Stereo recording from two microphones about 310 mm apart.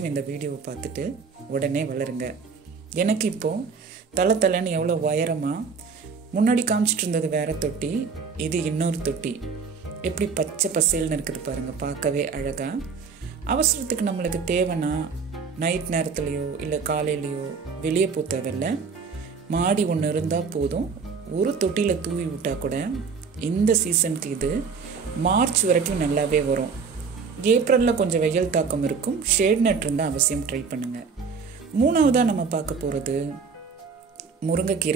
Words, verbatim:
இந்த வீடியோவை பார்த்துட்டு உடனே வளருங்க. எனக்கு இப்போது தலை தலைன்னு எவ்வளோ உயரமாக முன்னாடி காமிச்சிட்டு இருந்தது வேறு தொட்டி, இது இன்னொரு தொட்டி. எப்படி பச்சை பசேல்னு இருக்குது பாருங்கள், பார்க்கவே அழகாக. அவசரத்துக்கு நம்மளுக்கு தேவைன்னா நைட் நேரத்துலையோ இல்லை காலையிலையோ வெளியே போக தேவையில்ல, மாடி ஒன்று இருந்தால் போதும். ஒரு தொட்டியில் தூவி விட்டால் கூட இந்த சீசனுக்கு இது மார்ச் வரைக்கும் நல்லாவே வரும். ஏப்ரலில் கொஞ்சம் வெயில் தாக்கம் இருக்கும். ஷேட் நெட் இருந்தால் அவசியம் ட்ரை பண்ணுங்கள். மூணாவதாக நம்ம பார்க்க போகிறது முருங்கைக்கீரை.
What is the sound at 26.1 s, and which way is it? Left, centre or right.
Speech, right.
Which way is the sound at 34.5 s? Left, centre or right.
Right.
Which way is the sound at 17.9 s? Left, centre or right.
Right.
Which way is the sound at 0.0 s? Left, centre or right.
Right.